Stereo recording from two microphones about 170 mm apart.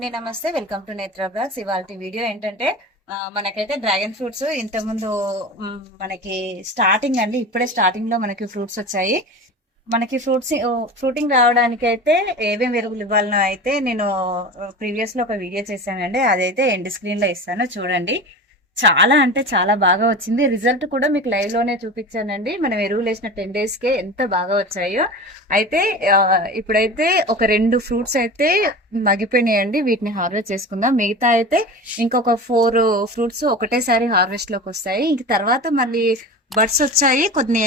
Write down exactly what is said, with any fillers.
నమస్తే, welcome to నేత్ర blogs. ఇవాళ వీడియో ఏంటంటే మనకైతే డ్రాగన్ ఫ్రూట్స్ ఇంతకుముందు మనకి స్టార్టింగ్ అండి, ఇప్పుడే స్టార్టింగ్ లో మనకి ఫ్రూట్స్ వచ్చాయి. మనకి ఫ్రూట్స్ ఫ్రూటింగ్ రావడానికి అయితే ఏమేమి ఎరువులు ఇవ్వాలనో అయితే నేను ప్రీవియస్ లో ఒక వీడియో చేశానండి, అదైతే ఎండ్ స్క్రీన్ లో ఇస్తాను చూడండి. చాలా అంటే చాలా బాగా వచ్చింది. రిజల్ట్ కూడా మీకు లైవ్ లోనే చూపించానండి. మనం ఎరువులు వేసిన టెన్ డేస్ కే ఎంత బాగా వచ్చాయో. అయితే ఇప్పుడైతే ఒక రెండు ఫ్రూట్స్ అయితే మగిపోయినాయండి, వీటిని హార్వెస్ట్ చేసుకుందాం. మిగతా అయితే ఇంకొక ఫోర్ ఫ్రూట్స్ ఒకటేసారి హార్వెస్ట్ లోకి వస్తాయి. ఇంక తర్వాత మళ్ళీ బడ్స్ వచ్చాయి, కొన్ని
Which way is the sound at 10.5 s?
80° right.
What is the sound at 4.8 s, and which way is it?
Speech, 35° right (ahead or behind).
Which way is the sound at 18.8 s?
90° right.